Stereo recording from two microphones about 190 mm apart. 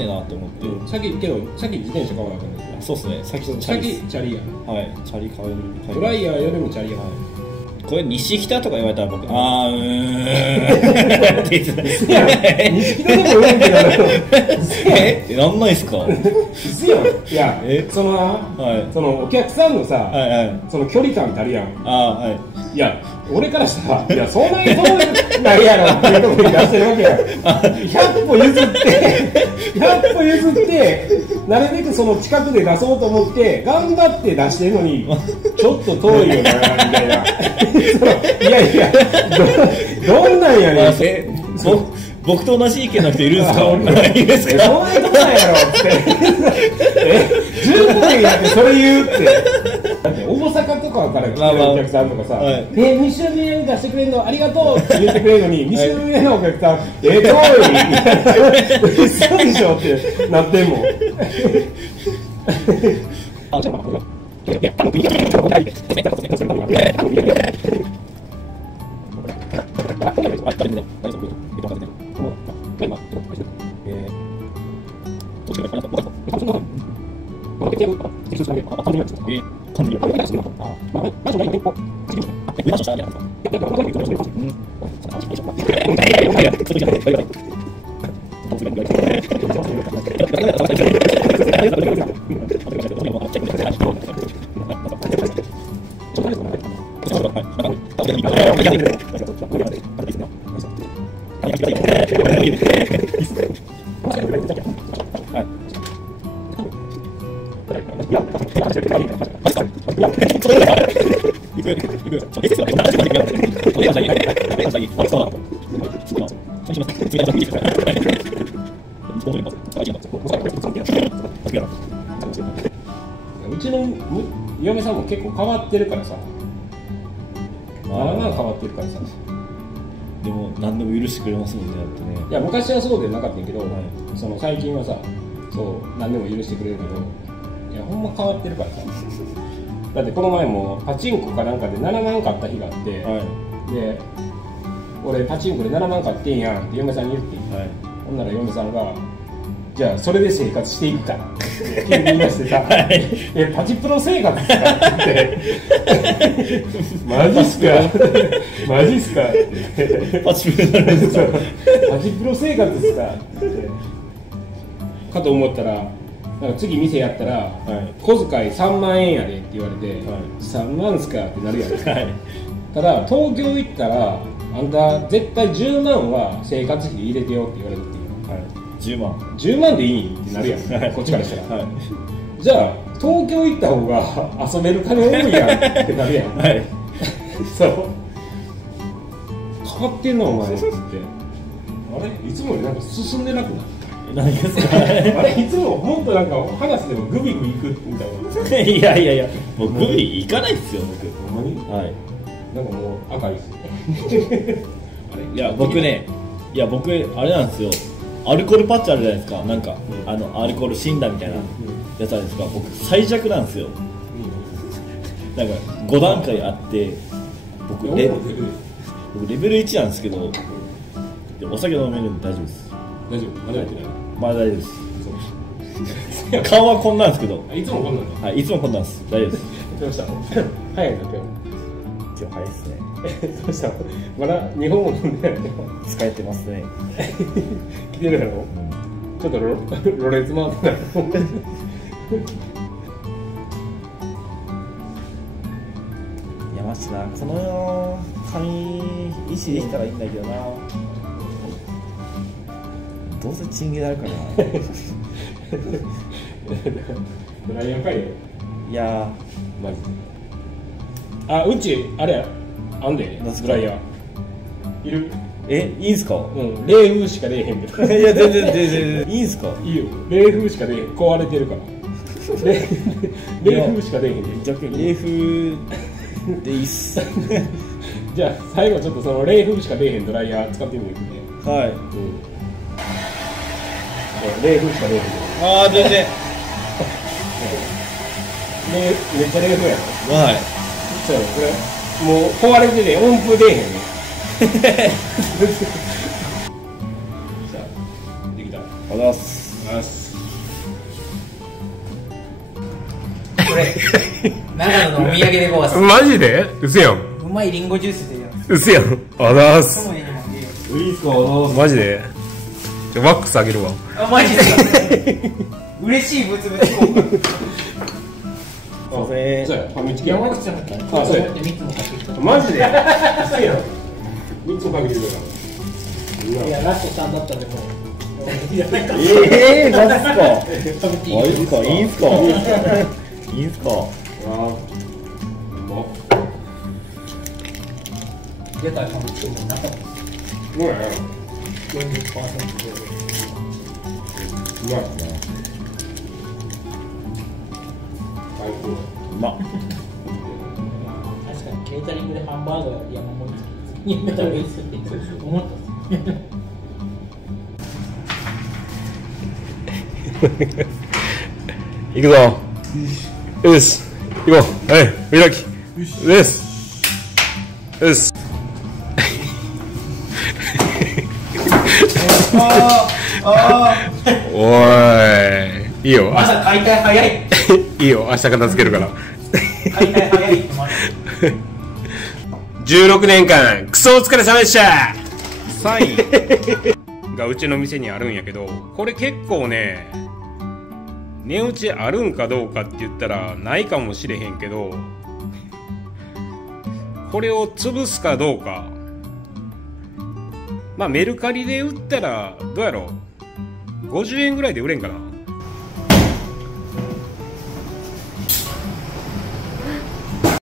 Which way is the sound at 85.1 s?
Centre (ahead or behind).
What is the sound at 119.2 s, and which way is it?
Music, centre (ahead or behind).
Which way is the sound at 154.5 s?
5° right (ahead or behind).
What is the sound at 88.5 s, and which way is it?
Horse, centre (ahead or behind).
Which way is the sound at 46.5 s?
Centre (ahead or behind).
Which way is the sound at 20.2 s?
Centre (ahead or behind).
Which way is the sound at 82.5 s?
Centre (ahead or behind).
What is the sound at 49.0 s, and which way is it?
Laughter, centre (ahead or behind).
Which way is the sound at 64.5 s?
10° right (ahead or behind).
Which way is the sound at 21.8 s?
Centre (ahead or behind).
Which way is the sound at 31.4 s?
10° right (ahead or behind).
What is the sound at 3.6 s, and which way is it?
Speech, centre (ahead or behind).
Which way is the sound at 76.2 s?
10° right (ahead or behind).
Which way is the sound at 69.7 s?
5° right (ahead or behind).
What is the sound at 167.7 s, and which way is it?
Speech, centre (ahead or behind).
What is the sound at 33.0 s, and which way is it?
Speech, 20° right (ahead or behind).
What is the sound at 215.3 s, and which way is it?
Speech, centre (ahead or behind).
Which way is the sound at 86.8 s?
Centre (ahead or behind).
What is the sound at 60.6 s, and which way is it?
Speech, centre (ahead or behind).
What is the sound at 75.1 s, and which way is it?
Music, centre (ahead or behind).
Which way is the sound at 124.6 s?
10° left (ahead or behind).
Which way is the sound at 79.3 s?
5° right (ahead or behind).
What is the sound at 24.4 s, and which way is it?
Speech, centre (ahead or behind).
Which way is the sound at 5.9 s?
Centre (ahead or behind).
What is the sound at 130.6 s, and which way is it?
Speech, centre (ahead or behind).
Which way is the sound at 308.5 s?
10° right (ahead or behind).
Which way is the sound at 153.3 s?
10° left (ahead or behind).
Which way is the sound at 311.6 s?
10° right (ahead or behind).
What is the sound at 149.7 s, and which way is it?
Speech, 10° left (ahead or behind).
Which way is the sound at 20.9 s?
15° right (ahead or behind).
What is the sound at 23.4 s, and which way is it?
Speech, 10° right (ahead or behind).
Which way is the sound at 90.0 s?
Centre (ahead or behind).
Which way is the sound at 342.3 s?
5° right (ahead or behind).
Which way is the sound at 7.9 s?
Centre (ahead or behind).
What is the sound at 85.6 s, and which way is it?
Roar, centre (ahead or behind).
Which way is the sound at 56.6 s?
Centre (ahead or behind).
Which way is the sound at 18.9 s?
10° right (ahead or behind).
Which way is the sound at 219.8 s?
Centre (ahead or behind).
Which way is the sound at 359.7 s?
10° right (ahead or behind).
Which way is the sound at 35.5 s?
10° right (ahead or behind).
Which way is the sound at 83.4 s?
15° right (ahead or behind).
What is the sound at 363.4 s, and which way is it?
Speech, 10° right (ahead or behind).